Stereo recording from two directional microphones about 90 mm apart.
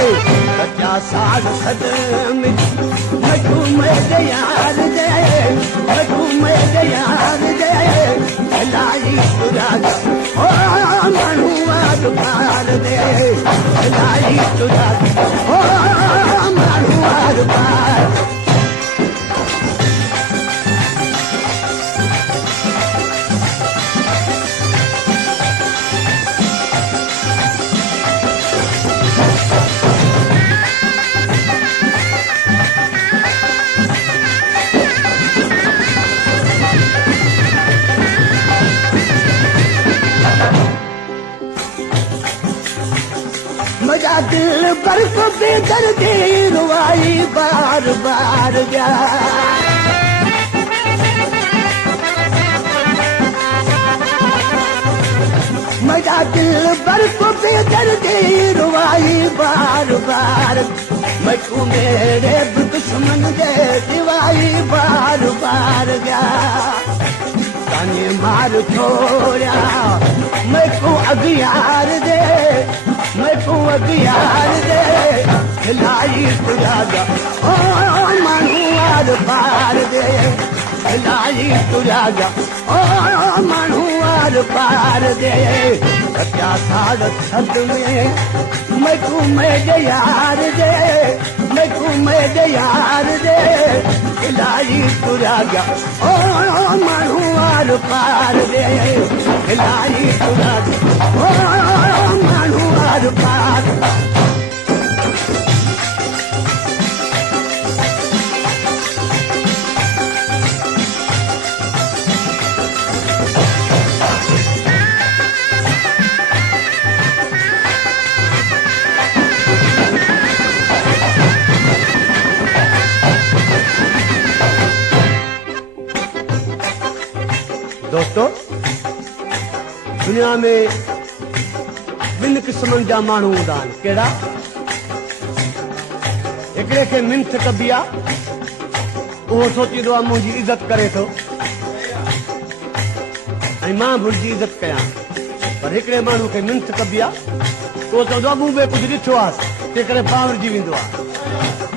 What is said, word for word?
साल सदम मधु मेरे यार दे मधु मेरे यार दे लाई तुराग ओ मनुआर पार दे लाई तुराग ओ मनुआर पार दिल पर को बेदर्दी रुवाई बार बार जा मजा दिल पर को बेदर्दी रुवाई बार बार मटू मेरे दुश्मन दे दिवाई बार बार जा ताने मार छोड़ा मैं को अगियार दे मैं को अगियार दे खिलाई तुरागा ओ मनुआर पार दे खिलाई तुरागा ओ मनुआर पार दे क्या साल छत में मैं को मेरे यार दे मैं को मेरे यार दे खिलाई तुरागा ओ मनुआर पार दे खिलाई तुरागा ओ मनुआर पार दोस्तों दुनिया में ॿिन क़िस्मनि जा माण्हू हूंदा आहिनि कहिड़ा हिकिड़े खे मिंथ कबी आहे उहो सोचींदो आहे मुंहिंजी इज़त करे थो ऐं मां बि हुनजी इज़त कयां पर हिकिड़े माण्हू खे मिंथ कबी आहे उहो चवंदो आहे मूं बि कुझु ॾिठो आहे तंहिं करे बावरजी वेंदो आहे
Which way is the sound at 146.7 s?
30° left (ahead or behind).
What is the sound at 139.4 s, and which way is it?
Speech, 25° left (ahead or behind).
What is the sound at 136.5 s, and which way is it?
Speech, 35° left (ahead or behind).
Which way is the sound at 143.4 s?
20° left (ahead or behind).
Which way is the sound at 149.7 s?
30° left (ahead or behind).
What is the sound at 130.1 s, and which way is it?
Speech, 25° left (ahead or behind).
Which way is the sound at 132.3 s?
35° left (ahead or behind).